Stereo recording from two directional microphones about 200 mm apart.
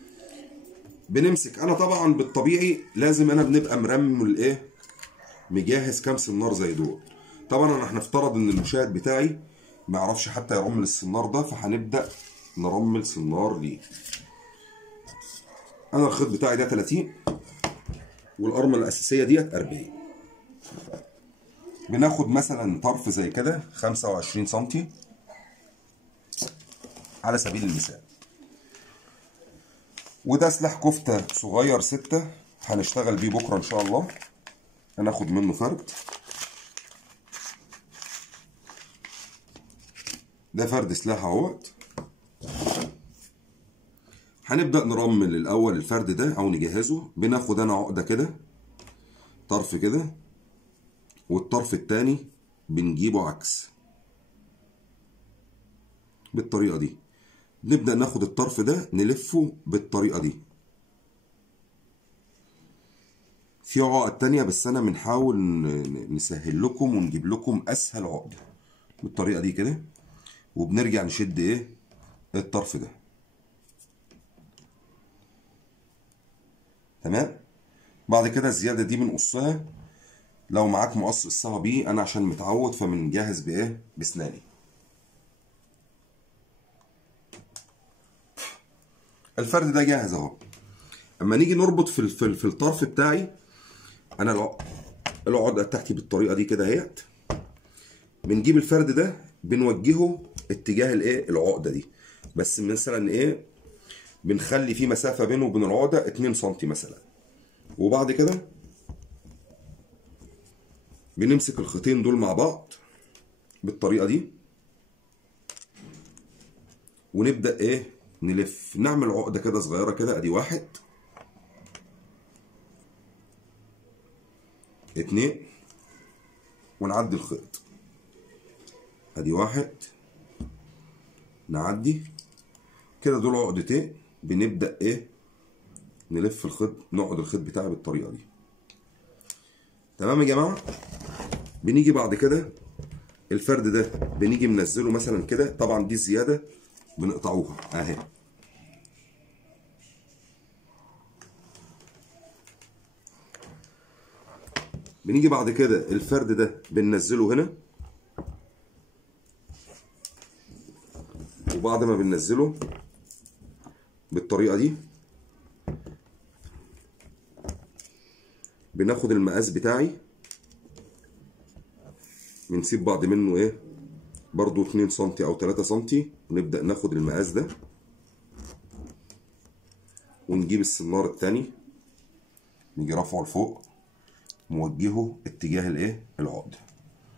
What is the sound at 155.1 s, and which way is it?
Speech, 10° left (ahead or behind).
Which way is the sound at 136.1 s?
25° left (ahead or behind).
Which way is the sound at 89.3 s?
15° left (ahead or behind).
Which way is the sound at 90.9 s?
15° left (ahead or behind).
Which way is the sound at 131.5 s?
25° left (ahead or behind).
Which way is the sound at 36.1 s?
5° left (ahead or behind).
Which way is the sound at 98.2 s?
20° left (ahead or behind).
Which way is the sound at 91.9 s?
30° left (ahead or behind).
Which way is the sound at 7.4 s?
35° left (ahead or behind).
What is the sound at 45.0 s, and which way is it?
Speech, 20° left (ahead or behind).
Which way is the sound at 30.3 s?
15° left (ahead or behind).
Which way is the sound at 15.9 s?
30° left (ahead or behind).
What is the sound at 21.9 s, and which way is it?
Speech, 25° left (ahead or behind).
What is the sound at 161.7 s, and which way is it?
Speech, 20° left (ahead or behind).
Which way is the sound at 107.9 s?
40° left (ahead or behind).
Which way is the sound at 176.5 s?
30° left (ahead or behind).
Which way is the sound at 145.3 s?
10° left (ahead or behind).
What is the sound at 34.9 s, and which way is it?
Speech, 10° left (ahead or behind).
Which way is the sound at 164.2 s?
25° left (ahead or behind).